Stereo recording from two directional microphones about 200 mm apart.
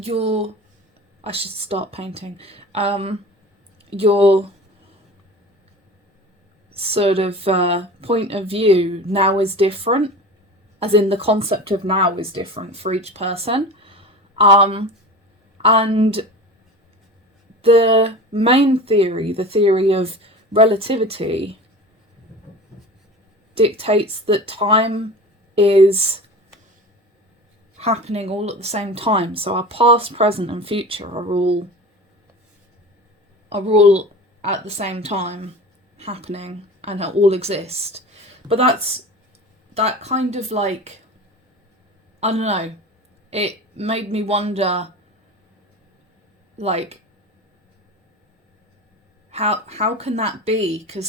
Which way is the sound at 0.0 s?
30° right (ahead or behind).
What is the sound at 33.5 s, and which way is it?
A woman's voice, 30° right (ahead or behind).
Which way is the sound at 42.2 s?
30° right (ahead or behind).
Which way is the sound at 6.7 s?
30° right (ahead or behind).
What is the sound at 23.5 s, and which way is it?
Speech, 30° right (ahead or behind).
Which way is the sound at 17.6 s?
30° right (ahead or behind).